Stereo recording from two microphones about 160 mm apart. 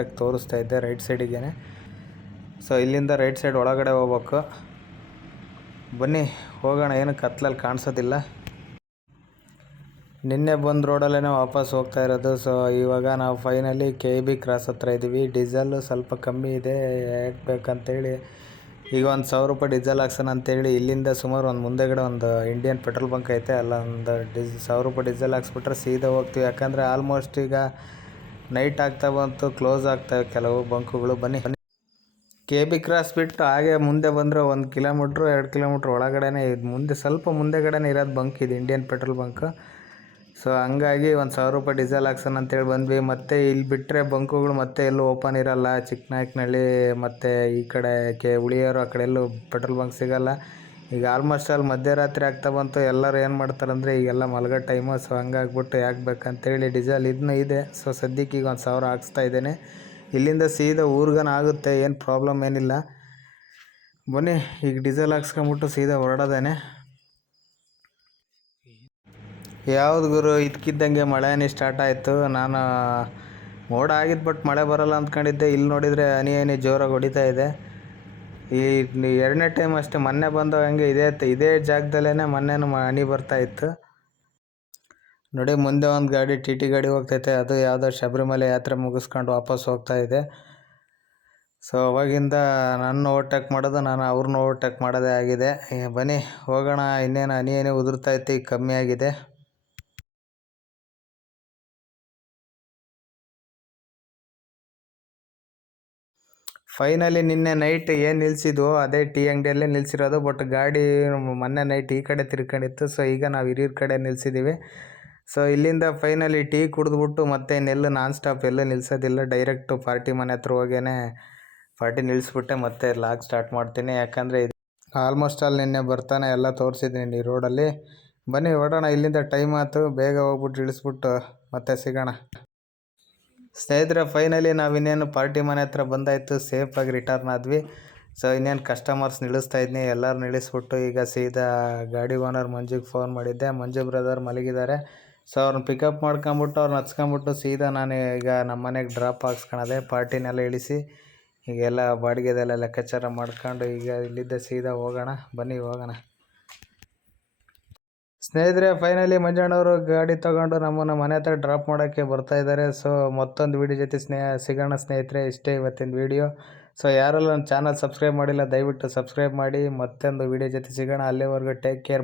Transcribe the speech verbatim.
ತೋರಿಸ್ತಾ ಇದ್ದೆ ರೈಟ್ ಸೈಡಿಗೆ. ಸೊ ಇಲ್ಲಿಂದ ರೈಟ್ ಸೈಡ್ ಒಳಗಡೆ ಹೋಗ್ಬೇಕು. ಬನ್ನಿ ಹೋಗೋಣ. ಏನು ಕತ್ಲಲ್ಲಿ ಕಾಣಿಸೋದಿಲ್ಲ. ನಿನ್ನೆ ಬಂದು ರೋಡಲ್ಲೇ ವಾಪಸ್ ಹೋಗ್ತಾ ಇರೋದು. ಸೊ ಇವಾಗ ನಾವು ಫೈನಲಿ ಕೆ ಬಿ ಕ್ರಾಸ್ ಹತ್ರ ಇದ್ದೀವಿ. ಡೀಸೆಲ್ಲು ಸ್ವಲ್ಪ ಕಮ್ಮಿ ಇದೆ ಯಾಕಬೇಕಂತೇಳಿ ಈಗ ಒಂದು ಸಾವಿರ ರೂಪಾಯಿ ಡೀಸೆಲ್ ಹಾಕ್ಸೋಣ ಅಂತೇಳಿ ಇಲ್ಲಿಂದ ಸುಮಾರು ಒಂದು ಮುಂದೆಗಡೆ ಒಂದು ಇಂಡಿಯನ್ ಪೆಟ್ರೋಲ್ ಬಂಕ್ ಐತೆ, ಅಲ್ಲ ಒಂದು ಡೀಸ್ ಸಾವಿರ ರೂಪಾಯಿ ಡೀಸೆಲ್ ಹಾಕ್ಸ್ಬಿಟ್ರೆ ಸೀದಾ ಹೋಗ್ತೀವಿ. ಯಾಕಂದರೆ ಆಲ್ಮೋಸ್ಟ್ ಈಗ ನೈಟ್ ಆಗ್ತಾ ಬಂತು, ಕ್ಲೋಸ್ ಆಗ್ತವೆ ಕೆಲವು ಬಂಕುಗಳು. ಬನ್ನಿ ಕೆ ಬಿ ಕ್ರಾಸ್ ಬಿಟ್ಟು ಹಾಗೆ ಮುಂದೆ ಬಂದರೆ ಒಂದು ಕಿಲೋಮೀಟ್ರು ಎರಡು ಕಿಲೋಮೀಟ್ರ್ ಒಳಗಡೆ ಇದು ಮುಂದೆ ಸ್ವಲ್ಪ ಮುಂದೆಗಡೆ ಇರೋದು ಬಂಕ್ ಇದು ಇಂಡಿಯನ್ ಪೆಟ್ರೋಲ್ ಬಂಕ್. ಸೊ ಹಂಗಾಗಿ ಒಂದು ಸಾವಿರ ರೂಪಾಯಿ ಡೀಸೆಲ್ ಹಾಕ್ಸೋಣ ಅಂತೇಳಿ ಬಂದ್ವಿ. ಮತ್ತು ಇಲ್ಲಿ ಬಿಟ್ಟರೆ ಬಂಕುಗಳು ಮತ್ತೆ ಎಲ್ಲೂ ಓಪನ್ ಇರೋಲ್ಲ. ಚಿಕ್ಕನಾಯಕನಹಳ್ಳಿ ಮತ್ತು ಈ ಕಡೆ ಕೆ ಉಳಿಯೋರು ಆ ಕಡೆ ಎಲ್ಲೂ ಪೆಟ್ರೋಲ್ ಬಂಕ್ ಸಿಗೋಲ್ಲ. ಈಗ ಆಲ್ಮೋಸ್ಟ್ ಅಲ್ಲಿ ಮಧ್ಯರಾತ್ರಿ ಆಗ್ತಾ ಬಂತು. ಎಲ್ಲರೂ ಏನು ಮಾಡ್ತಾರಂದರೆ ಈಗೆಲ್ಲ ಮಲಗೋ ಟೈಮು. ಸೊ ಹಂಗಾಗ್ಬಿಟ್ಟು ಯಾಕೆ ಬೇಕಂತೇಳಿ ಡೀಸೆಲ್ ಇದನ್ನೂ ಇದೆ. ಸೊ ಸದ್ಯಕ್ಕೆ ಈಗ ಒಂದು ಸಾವಿರ ಹಾಕ್ಸ್ತಾ ಇದ್ದೇನೆ. ಇಲ್ಲಿಂದ ಸೀದಾ ಊರ್ಗನ ಆಗುತ್ತೆ, ಏನು ಪ್ರಾಬ್ಲಮ್ ಏನಿಲ್ಲ. ಬನ್ನಿ ಈಗ ಡೀಸೆಲ್ ಹಾಕ್ಸ್ಕೊಂಬಿಟ್ಟು ಸೀದಾ ಹೊರಡೋದೇನೆ. ಯಾವ್ದು ಗುರು ಇದಕ್ಕಿದ್ದಂಗೆ ಮಳೆನೇ ಸ್ಟಾರ್ಟ್ ಆಯಿತು. ನಾನು ಮೋಡ ಆಗಿದ್ದು ಬಟ್ ಮಳೆ ಬರೋಲ್ಲ ಅಂದ್ಕೊಂಡಿದ್ದೆ. ಇಲ್ಲಿ ನೋಡಿದರೆ ಹನಿ ಹನಿ ಜೋರಾಗಿ ಹೊಡಿತಾ ಇದೆ. ಈ ಎರಡನೇ ಟೈಮ್ ಅಷ್ಟೇ, ಮೊನ್ನೆ ಬಂದಾಗ ಹಂಗೆ ಇದೇ ಇದೇ ಜಾಗದಲ್ಲೇ ಮೊನ್ನೆನೂ ಹನಿ ಬರ್ತಾಯಿತ್ತು ನೋಡಿ. ಮುಂದೆ ಒಂದು ಗಾಡಿ ಟಿ ಟಿ ಗಾಡಿ ಹೋಗ್ತೈತೆ. ಅದು ಯಾವುದೋ ಶಬರಿಮಲೆ ಯಾತ್ರೆ ಮುಗಿಸ್ಕೊಂಡು ವಾಪಸ್ ಹೋಗ್ತಾ ಇದೆ. ಸೊ ಅವಾಗಿಂದ ನನ್ನ ಓವರ್ಟೇಕ್ ಮಾಡೋದು, ನಾನು ಅವ್ರನ್ನ ಓವರ್ಟೇಕ್ ಮಾಡೋದೇ ಆಗಿದೆ. ಬನ್ನಿ ಹೋಗೋಣ. ಇನ್ನೇನು ಹನಿ ಹನಿ ಉದುರ್ತಾಯಿತ್ತು, ಈಗ ಕಮ್ಮಿ ಆಗಿದೆ. ಫೈನಲಿ ನಿನ್ನೆ ನೈಟ್ ಏನು ನಿಲ್ಲಿಸಿದ್ವು ಅದೇ ಟೀ ಅಂಗಡಿಯಲ್ಲೇ ನಿಲ್ಲಿಸಿರೋದು. ಬಟ್ ಗಾಡಿ ಮೊನ್ನೆ ನೈಟ್ ಈ ಕಡೆ ತಿರ್ಕೊಂಡಿತ್ತು. ಸೊ ಈಗ ನಾವು ಹಿರಿಯೂರು ಕಡೆ ನಿಲ್ಲಿಸಿದ್ದೀವಿ. ಸೊ ಇಲ್ಲಿಂದ ಫೈನಲಿ ಟೀ ಕುಡಿದ್ಬಿಟ್ಟು ಮತ್ತೆ ಇನ್ನೆಲ್ಲೂ ನಾನ್ ಸ್ಟಾಪ್ ಎಲ್ಲೂ ನಿಲ್ಲಿಸೋದಿಲ್ಲ. ಡೈರೆಕ್ಟು ಪಾರ್ಟಿ ಮನೆ ಹತ್ರ ಹೋಗೇನೆ ಪಾರ್ಟಿ ನಿಲ್ಲಿಸ್ಬಿಟ್ಟೆ ಮತ್ತೆ ಲಾಗ್ ಸ್ಟಾರ್ಟ್ ಮಾಡ್ತೀನಿ. ಯಾಕಂದರೆ ಇದು ಆಲ್ಮೋಸ್ಟ್ ಅಲ್ಲಿ ನಿನ್ನೆ ಬರ್ತಾನೆ ಎಲ್ಲ ತೋರಿಸಿದ್ದೀನಿ ಈ ರೋಡಲ್ಲಿ. ಬನ್ನಿ ಹೊರಡೋಣ. ಇಲ್ಲಿಂದ ಟೈಮ್ ಆಯ್ತು, ಬೇಗ ಹೋಗ್ಬಿಟ್ಟು ಇಳಿಸ್ಬಿಟ್ಟು ಮತ್ತೆ ಸಿಗೋಣ. ಸ್ನೇಹಿತರೆ ಫೈನಲಿ ನಾವು ಇನ್ನೇನು ಪಾರ್ಟಿ ಮನೆ ಹತ್ರ ಬಂದಾಯಿತು. ಸೇಫಾಗಿ ರಿಟರ್ನ್ ಆದ್ವಿ. ಸೊ ಇನ್ನೇನು ಕಸ್ಟಮರ್ಸ್ ನಿಲ್ಲಿಸ್ತಾ ಇದ್ನಿ. ಎಲ್ಲರೂ ನಿಲ್ಲಿಸ್ಬಿಟ್ಟು ಈಗ ಸೀದಾ ಗಾಡಿ ಓನರ್ ಮಂಜುಗೆ ಫೋನ್ ಮಾಡಿದ್ದೆ. ಮಂಜು ಬ್ರದರ್ ಮಲಗಿದ್ದಾರೆ. ಸೊ ಅವ್ರನ್ನ ಪಿಕಪ್ ಮಾಡ್ಕೊಂಬಿಟ್ಟು ಅವ್ರನ್ನ ಹಚ್ಕೊಂಬಿಟ್ಟು ಸೀದಾ ನಾನು ಈಗ ನಮ್ಮ ಮನೆಗೆ ಡ್ರಾಪ್ ಹಾಕ್ಸ್ಕೊಳದೆ. ಪಾರ್ಟಿನೆಲ್ಲ ಇಳಿಸಿ ಈಗೆಲ್ಲ ಬಾಡಿಗೆದೆಲ್ಲ ಲೆಕ್ಕಾಚಾರ ಮಾಡ್ಕೊಂಡು ಈಗ ಇಲ್ಲಿದ್ದ ಸೀದಾ ಹೋಗೋಣ. ಬನ್ನಿ ಹೋಗೋಣ. ಸ್ನೇಹಿತರೆ ಫೈನಲಿ ಮಂಜಣ್ಣವರು ಗಾಡಿ ತೊಗೊಂಡು ನಮ್ಮನ್ನು ಮನೆ ಹತ್ರ ಡ್ರಾಪ್ ಮಾಡೋಕ್ಕೆ ಬರ್ತಾಯಿದ್ದಾರೆ. ಸೊ ಮತ್ತೊಂದು ವೀಡಿಯೋ ಜೊತೆ ಸ್ನೇಹ ಸಿಗೋಣ ಸ್ನೇಹಿತರೆ. ಇಷ್ಟೇ ಇವತ್ತಿನ ವೀಡಿಯೋ. ಸೊ ಯಾರೆಲ್ಲ ನನ್ನ ಚಾನಲ್ ಸಬ್ಸ್ಕ್ರೈಬ್ ಮಾಡಿಲ್ಲ ದಯವಿಟ್ಟು ಸಬ್ಸ್ಕ್ರೈಬ್ ಮಾಡಿ. ಮತ್ತೊಂದು ವೀಡಿಯೋ ಜೊತೆ ಸಿಗೋಣ. ಅಲ್ಲಿವರೆಗೂ ಟೇಕ್ ಕೇರ್.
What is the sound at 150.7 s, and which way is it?
Speech, 10° left (ahead or behind).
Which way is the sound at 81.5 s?
40° left (ahead or behind).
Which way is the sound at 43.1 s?
35° left (ahead or behind).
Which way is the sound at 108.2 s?
35° left (ahead or behind).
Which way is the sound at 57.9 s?
40° left (ahead or behind).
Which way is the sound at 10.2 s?
30° left (ahead or behind).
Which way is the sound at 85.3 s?
30° left (ahead or behind).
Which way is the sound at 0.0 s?
30° left (ahead or behind).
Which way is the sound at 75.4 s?
15° left (ahead or behind).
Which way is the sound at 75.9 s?
40° left (ahead or behind).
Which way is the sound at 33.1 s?
5° left (ahead or behind).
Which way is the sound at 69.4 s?
25° left (ahead or behind).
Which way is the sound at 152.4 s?
25° left (ahead or behind).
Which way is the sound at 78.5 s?
15° left (ahead or behind).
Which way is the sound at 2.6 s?
25° left (ahead or behind).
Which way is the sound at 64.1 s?
45° left (ahead or behind).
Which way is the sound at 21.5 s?
30° left (ahead or behind).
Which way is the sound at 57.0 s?
15° left (ahead or behind).